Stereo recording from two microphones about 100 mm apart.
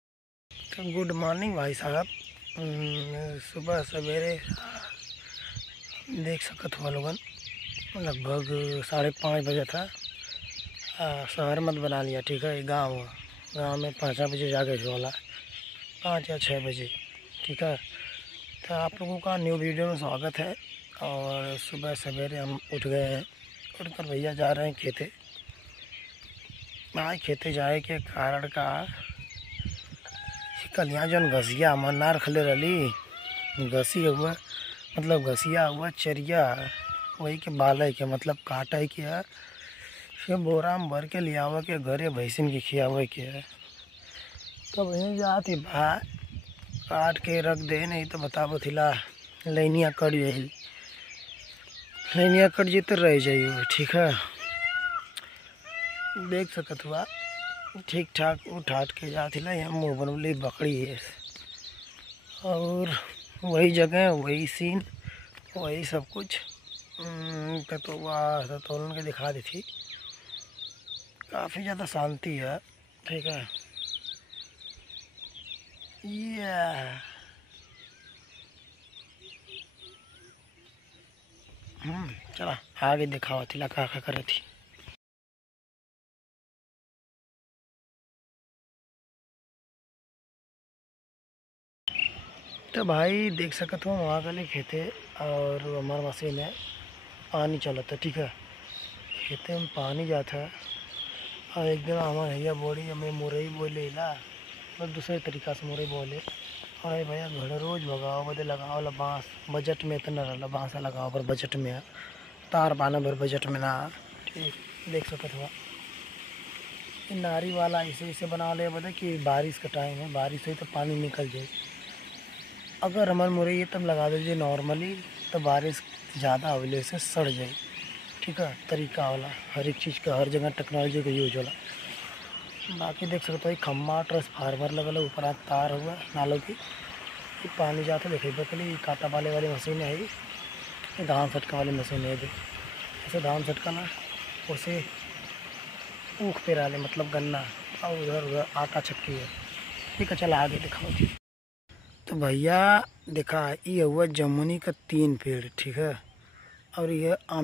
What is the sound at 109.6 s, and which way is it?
A man's voice, centre (ahead or behind).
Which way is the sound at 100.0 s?
Centre (ahead or behind).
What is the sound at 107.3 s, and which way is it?
Speech, 40° left (ahead or behind).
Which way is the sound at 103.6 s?
15° left (ahead or behind).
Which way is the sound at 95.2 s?
25° left (ahead or behind).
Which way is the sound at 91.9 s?
10° left (ahead or behind).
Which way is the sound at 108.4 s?
15° left (ahead or behind).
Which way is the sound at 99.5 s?
20° left (ahead or behind).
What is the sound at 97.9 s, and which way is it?
Speech, centre (ahead or behind).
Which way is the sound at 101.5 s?
Centre (ahead or behind).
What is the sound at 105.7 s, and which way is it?
Speech, 25° left (ahead or behind).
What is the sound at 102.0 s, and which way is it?
Speech, 15° left (ahead or behind).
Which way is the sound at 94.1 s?
Centre (ahead or behind).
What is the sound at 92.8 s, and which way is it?
Speech, centre (ahead or behind).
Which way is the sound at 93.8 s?
25° left (ahead or behind).